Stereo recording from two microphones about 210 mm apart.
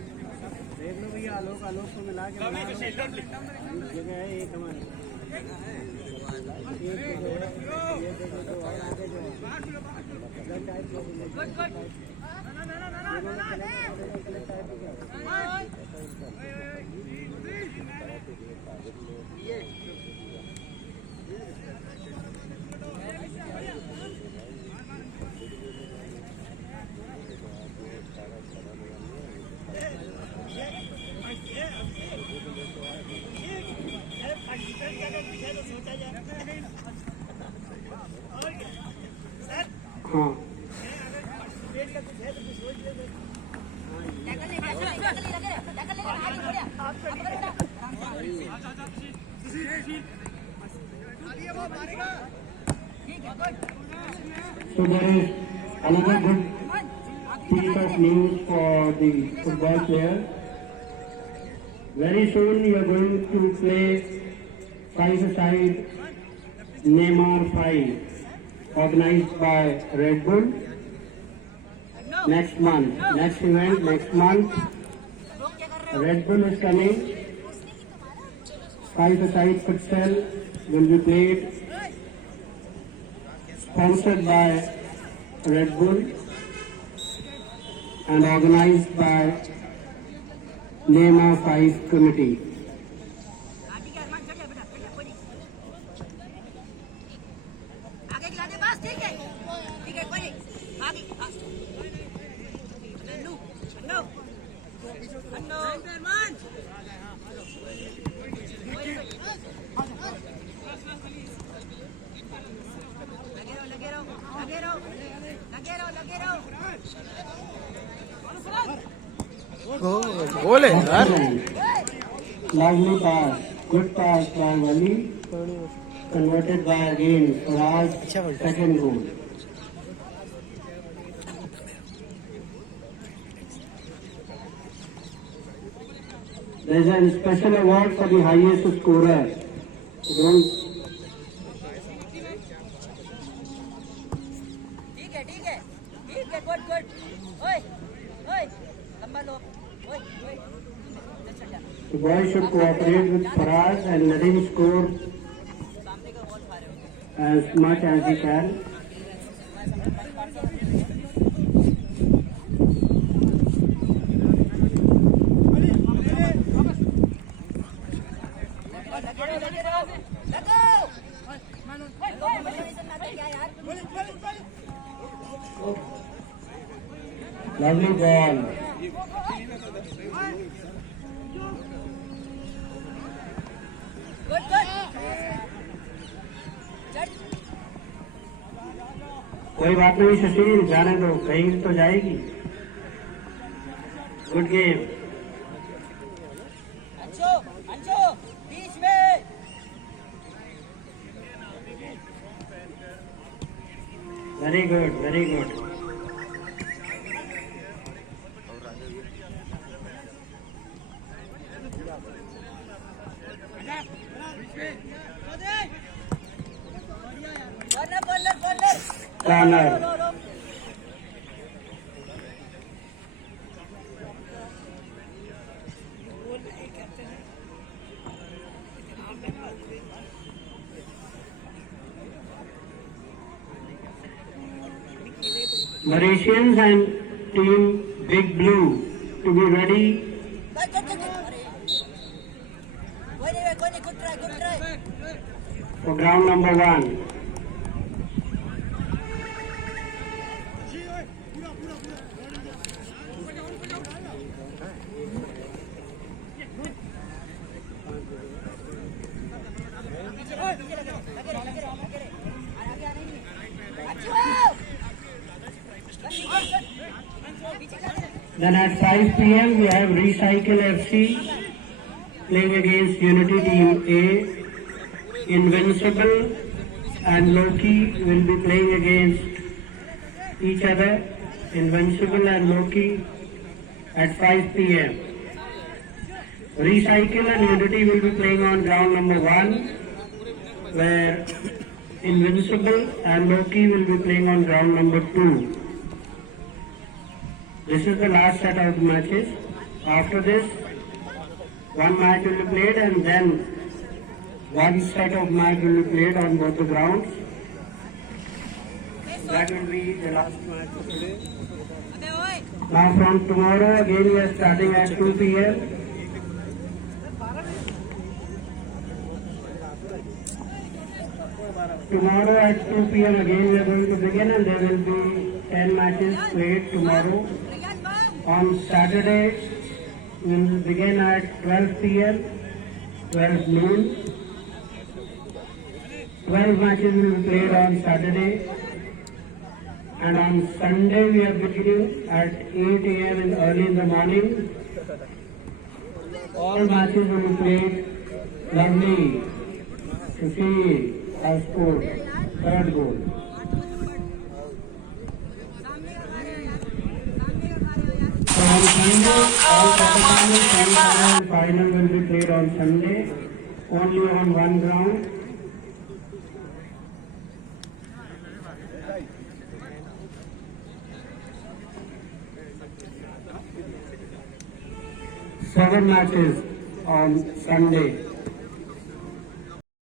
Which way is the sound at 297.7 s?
55° left (ahead or behind).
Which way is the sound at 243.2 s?
40° right (ahead or behind).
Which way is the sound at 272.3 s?
55° left (ahead or behind).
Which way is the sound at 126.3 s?
35° left (ahead or behind).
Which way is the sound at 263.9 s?
50° right (ahead or behind).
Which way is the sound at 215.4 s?
15° right (ahead or behind).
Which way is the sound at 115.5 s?
55° right (ahead or behind).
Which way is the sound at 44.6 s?
55° left (ahead or behind).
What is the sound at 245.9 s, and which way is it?
A man's voice, 55° left (ahead or behind).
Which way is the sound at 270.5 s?
50° left (ahead or behind).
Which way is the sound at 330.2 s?
55° left (ahead or behind).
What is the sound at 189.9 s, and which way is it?
A man's voice, 55° left (ahead or behind).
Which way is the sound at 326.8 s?
60° right (ahead or behind).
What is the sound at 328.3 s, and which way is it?
A man's voice, 50° left (ahead or behind).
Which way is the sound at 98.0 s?
50° right (ahead or behind).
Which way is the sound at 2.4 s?
55° right (ahead or behind).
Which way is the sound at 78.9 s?
40° left (ahead or behind).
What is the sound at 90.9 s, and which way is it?
A man's voice, 45° left (ahead or behind).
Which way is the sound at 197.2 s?
40° right (ahead or behind).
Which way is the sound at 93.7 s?
55° right (ahead or behind).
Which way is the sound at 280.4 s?
55° left (ahead or behind).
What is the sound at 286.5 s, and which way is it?
A man's voice, 55° left (ahead or behind).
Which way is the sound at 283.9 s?
55° left (ahead or behind).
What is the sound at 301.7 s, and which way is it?
A man's voice, 55° left (ahead or behind).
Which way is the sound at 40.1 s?
60° left (ahead or behind).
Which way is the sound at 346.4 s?
55° left (ahead or behind).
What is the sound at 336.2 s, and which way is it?
A man's voice, 60° left (ahead or behind).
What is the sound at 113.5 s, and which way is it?
Vehicle, 55° right (ahead or behind).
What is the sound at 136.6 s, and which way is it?
A man's voice, 55° left (ahead or behind).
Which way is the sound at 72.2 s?
50° left (ahead or behind).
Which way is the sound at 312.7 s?
55° left (ahead or behind).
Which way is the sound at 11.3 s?
55° right (ahead or behind).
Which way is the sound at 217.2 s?
20° right (ahead or behind).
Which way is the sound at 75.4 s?
55° right (ahead or behind).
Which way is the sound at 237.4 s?
55° left (ahead or behind).